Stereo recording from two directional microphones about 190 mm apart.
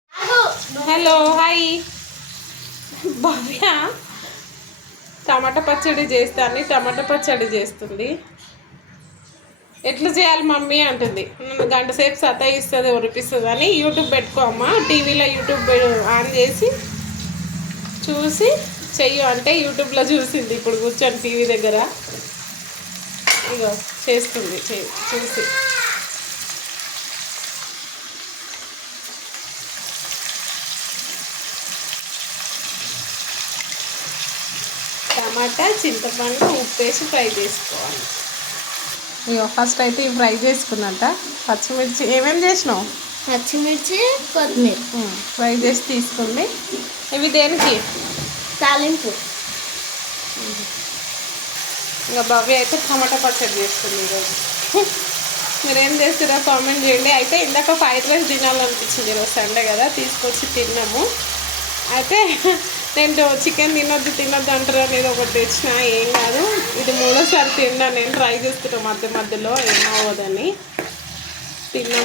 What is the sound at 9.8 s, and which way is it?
A woman's voice, 35° left (ahead or behind).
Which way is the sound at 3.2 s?
30° left (ahead or behind).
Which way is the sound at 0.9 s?
30° left (ahead or behind).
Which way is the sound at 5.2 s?
35° left (ahead or behind).